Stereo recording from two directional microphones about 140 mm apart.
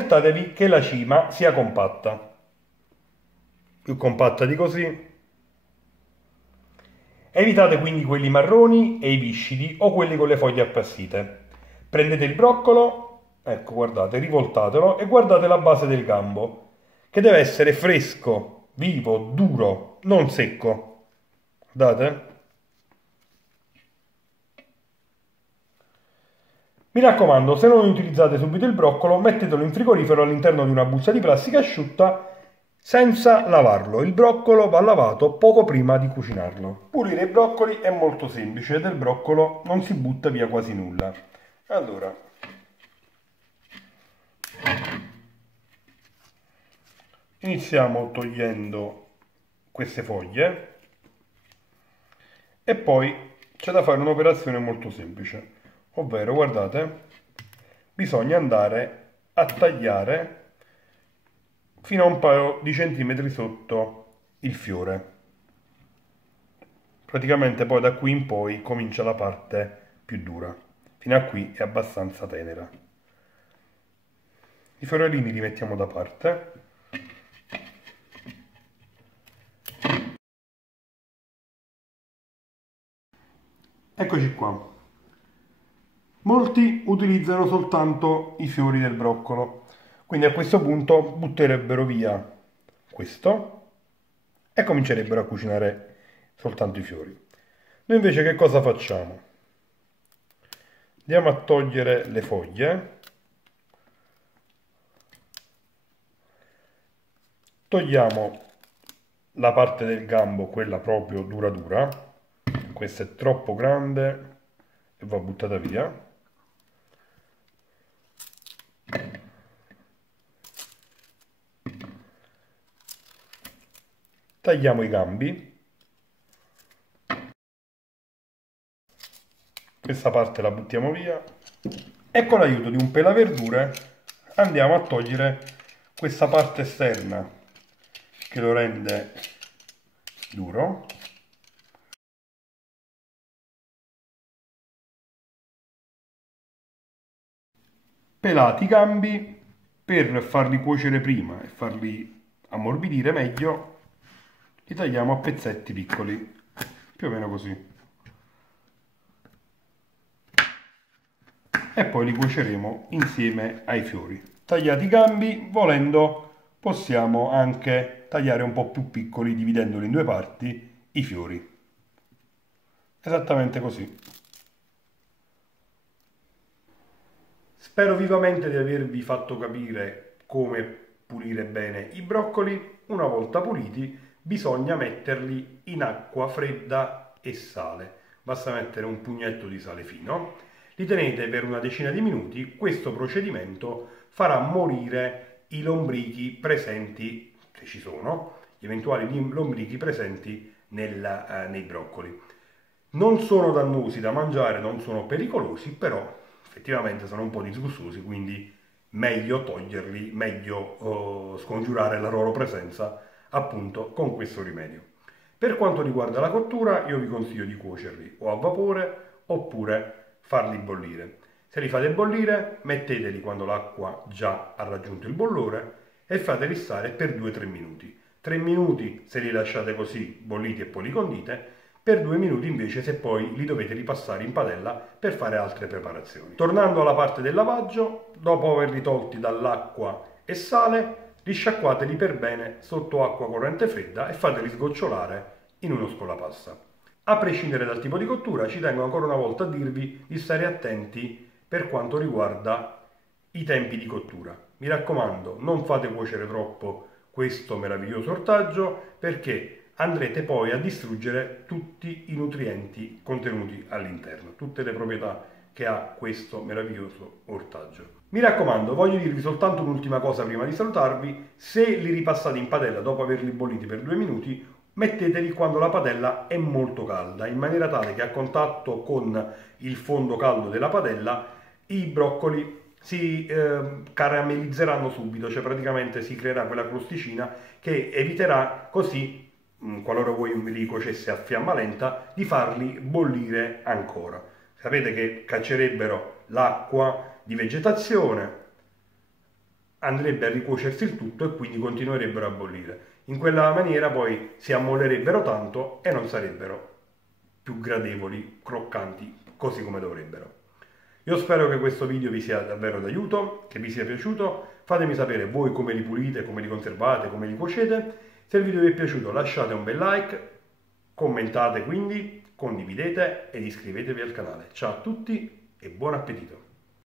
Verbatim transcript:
accertatevi che la cima sia compatta, più compatta di così. Evitate quindi quelli marroni e i viscidi o quelli con le foglie appassite. Prendete il broccolo, ecco guardate, rivoltatelo e guardate la base del gambo, che deve essere fresco, vivo, duro, non secco. Guardate. Mi raccomando, se non utilizzate subito il broccolo, mettetelo in frigorifero all'interno di una busta di plastica asciutta senza lavarlo. Il broccolo va lavato poco prima di cucinarlo. Pulire i broccoli è molto semplice, del broccolo non si butta via quasi nulla. Allora, iniziamo togliendo queste foglie e poi c'è da fare un'operazione molto semplice. Ovvero, guardate, bisogna andare a tagliare fino a un paio di centimetri sotto il fiore. Praticamente poi da qui in poi comincia la parte più dura. Fino a qui è abbastanza tenera. I fiorellini li mettiamo da parte. Eccoci qua. Molti utilizzano soltanto i fiori del broccolo, quindi a questo punto butterebbero via questo e comincerebbero a cucinare soltanto i fiori. Noi invece che cosa facciamo? Andiamo a togliere le foglie, togliamo la parte del gambo, quella proprio dura dura, questa è troppo grande e va buttata via. Tagliamo i gambi, questa parte la buttiamo via e con l'aiuto di un pelaverdure andiamo a togliere questa parte esterna che lo rende duro. Pelati i gambi per farli cuocere prima e farli ammorbidire meglio. Li tagliamo a pezzetti piccoli, più o meno così. E poi li cuoceremo insieme ai fiori. Tagliati i gambi, volendo possiamo anche tagliare un po' più piccoli, dividendoli in due parti, i fiori. Esattamente così. Spero vivamente di avervi fatto capire come pulire bene i broccoli. Una volta puliti bisogna metterli in acqua fredda e sale. Basta mettere un pugnetto di sale fino. Li tenete per una decina di minuti. Questo procedimento farà morire i lombrichi presenti, se ci sono, gli eventuali lombrichi presenti nel, eh, nei broccoli. Non sono dannosi da mangiare, non sono pericolosi, però effettivamente sono un po' disgustosi, quindi meglio toglierli, meglio eh, scongiurare la loro presenza appunto con questo rimedio. Per quanto riguarda la cottura, io vi consiglio di cuocerli o a vapore oppure farli bollire. Se li fate bollire, metteteli quando l'acqua già ha raggiunto il bollore e fateli stare per due tre minuti. tre minuti se li lasciate così bolliti e poi li condite, per due minuti invece se poi li dovete ripassare in padella per fare altre preparazioni. Tornando alla parte del lavaggio, dopo averli tolti dall'acqua e sale, risciacquateli per bene sotto acqua corrente fredda e fateli sgocciolare in uno scolapasta. A prescindere dal tipo di cottura, ci tengo ancora una volta a dirvi di stare attenti per quanto riguarda i tempi di cottura. Mi raccomando, non fate cuocere troppo questo meraviglioso ortaggio, perché andrete poi a distruggere tutti i nutrienti contenuti all'interno, tutte le proprietà che ha questo meraviglioso ortaggio. Mi raccomando, voglio dirvi soltanto un'ultima cosa prima di salutarvi: se li ripassate in padella dopo averli bolliti per due minuti, metteteli quando la padella è molto calda, in maniera tale che a contatto con il fondo caldo della padella i broccoli si eh, caramelizzeranno subito, cioè praticamente si creerà quella crosticina che eviterà così, qualora voi li cuocesse a fiamma lenta, di farli bollire ancora. Sapete che caccerebbero l'acqua di vegetazione, andrebbe a ricuocersi il tutto e quindi continuerebbero a bollire. In quella maniera poi si ammollerebbero tanto e non sarebbero più gradevoli, croccanti, così come dovrebbero. Io spero che questo video vi sia davvero d'aiuto, che vi sia piaciuto. Fatemi sapere voi come li pulite, come li conservate, come li cuocete. Se il video vi è piaciuto lasciate un bel like, commentate quindi, condividete ed iscrivetevi al canale. Ciao a tutti e buon appetito!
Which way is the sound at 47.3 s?
Centre (ahead or behind).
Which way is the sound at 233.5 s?
Centre (ahead or behind).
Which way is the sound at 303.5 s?
5° left (ahead or behind).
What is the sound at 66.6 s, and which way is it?
Speech, 15° left (ahead or behind).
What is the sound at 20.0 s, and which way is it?
A man's voice, centre (ahead or behind).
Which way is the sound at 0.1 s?
15° left (ahead or behind).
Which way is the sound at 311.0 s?
5° left (ahead or behind).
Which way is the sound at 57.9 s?
10° left (ahead or behind).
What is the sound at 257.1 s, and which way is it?
A man's voice, 5° left (ahead or behind).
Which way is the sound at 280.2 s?
5° left (ahead or behind).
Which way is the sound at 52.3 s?
10° left (ahead or behind).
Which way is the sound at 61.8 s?
10° left (ahead or behind).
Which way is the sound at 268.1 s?
5° left (ahead or behind).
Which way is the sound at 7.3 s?
15° left (ahead or behind).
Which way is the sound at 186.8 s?
Centre (ahead or behind).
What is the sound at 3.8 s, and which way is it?
A man's voice, centre (ahead or behind).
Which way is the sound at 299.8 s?
5° left (ahead or behind).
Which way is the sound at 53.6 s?
5° left (ahead or behind).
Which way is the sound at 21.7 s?
5° right (ahead or behind).